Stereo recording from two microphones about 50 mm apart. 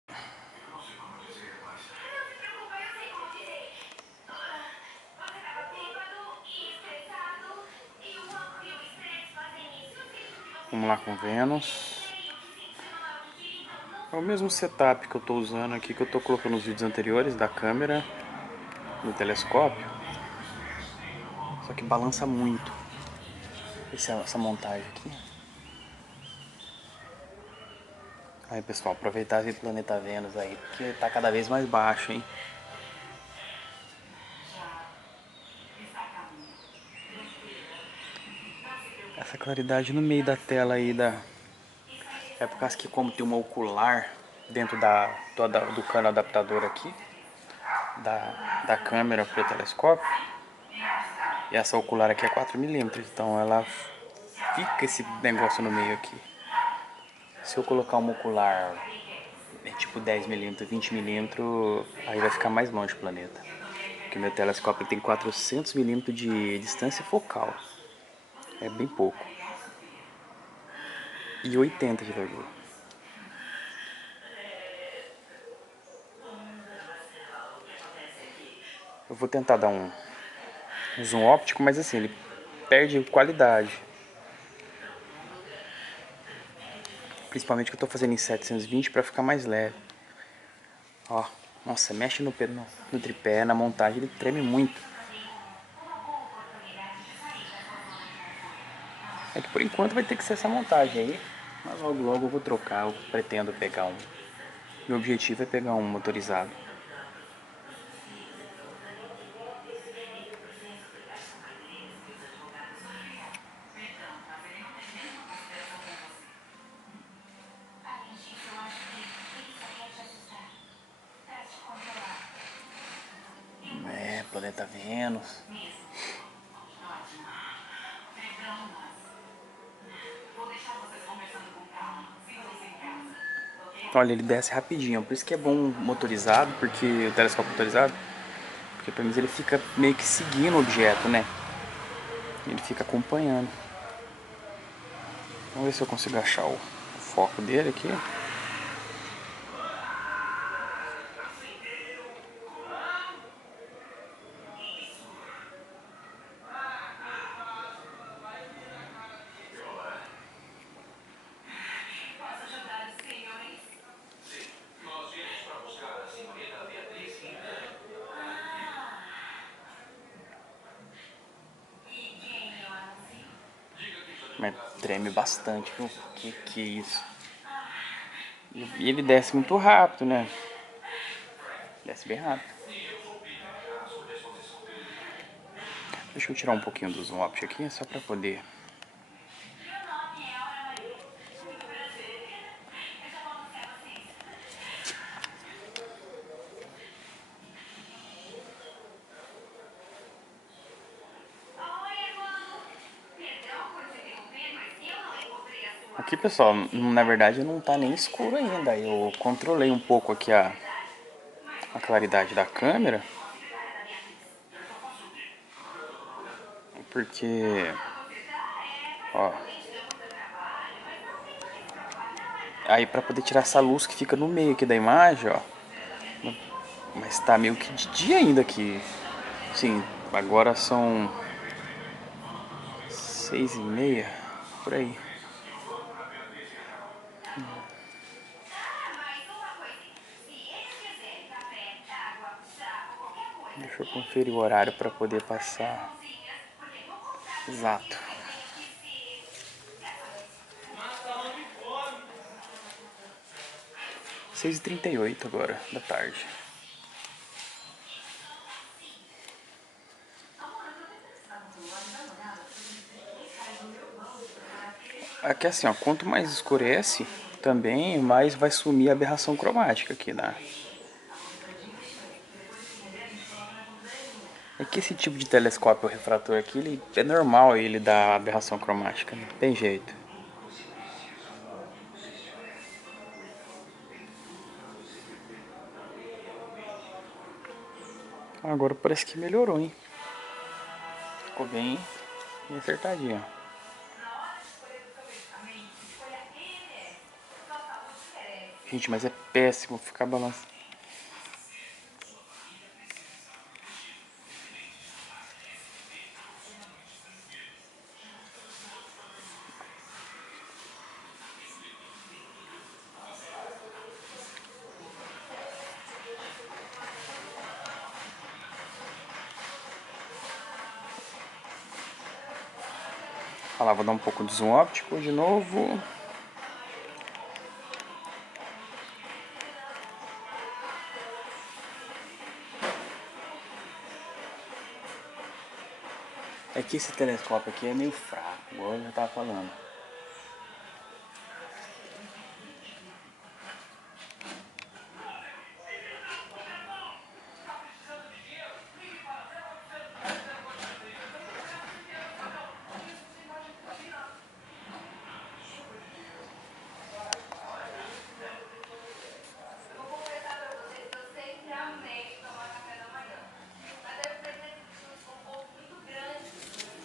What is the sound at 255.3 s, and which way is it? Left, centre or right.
Speech, centre.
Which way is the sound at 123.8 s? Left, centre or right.
Centre.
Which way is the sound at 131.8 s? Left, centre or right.
Centre.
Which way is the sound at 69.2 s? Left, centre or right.
Centre.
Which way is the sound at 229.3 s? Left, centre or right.
Centre.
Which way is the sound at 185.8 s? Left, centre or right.
Centre.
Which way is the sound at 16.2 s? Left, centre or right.
Centre.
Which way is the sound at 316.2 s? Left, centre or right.
Centre.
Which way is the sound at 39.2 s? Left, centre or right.
Centre.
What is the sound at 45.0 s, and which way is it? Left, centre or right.
Speech, centre.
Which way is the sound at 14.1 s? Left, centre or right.
Centre.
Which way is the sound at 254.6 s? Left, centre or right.
Centre.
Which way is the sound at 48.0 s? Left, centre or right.
Centre.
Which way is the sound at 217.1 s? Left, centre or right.
Centre.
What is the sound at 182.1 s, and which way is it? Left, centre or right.
Speech, centre.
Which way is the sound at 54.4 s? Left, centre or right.
Centre.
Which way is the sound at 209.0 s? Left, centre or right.
Centre.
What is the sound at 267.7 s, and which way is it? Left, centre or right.
Speech, centre.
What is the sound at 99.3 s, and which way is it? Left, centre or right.
Speech, centre.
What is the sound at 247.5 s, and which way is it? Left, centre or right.
Speech, centre.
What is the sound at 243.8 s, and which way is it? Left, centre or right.
Speech, centre.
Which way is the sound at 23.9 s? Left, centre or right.
Centre.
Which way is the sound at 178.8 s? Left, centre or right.
Centre.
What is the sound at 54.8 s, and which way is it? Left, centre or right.
Speech, centre.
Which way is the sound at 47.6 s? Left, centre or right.
Centre.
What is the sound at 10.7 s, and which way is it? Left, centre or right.
Speech, centre.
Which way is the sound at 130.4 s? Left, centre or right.
Centre.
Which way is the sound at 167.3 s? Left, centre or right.
Centre.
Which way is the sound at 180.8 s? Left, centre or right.
Centre.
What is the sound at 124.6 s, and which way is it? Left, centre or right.
Speech, centre.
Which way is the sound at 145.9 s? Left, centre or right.
Centre.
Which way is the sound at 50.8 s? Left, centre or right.
Centre.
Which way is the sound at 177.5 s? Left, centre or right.
Centre.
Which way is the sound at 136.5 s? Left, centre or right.
Centre.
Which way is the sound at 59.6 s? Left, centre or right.
Centre.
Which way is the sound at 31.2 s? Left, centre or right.
Centre.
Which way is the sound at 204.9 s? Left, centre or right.
Centre.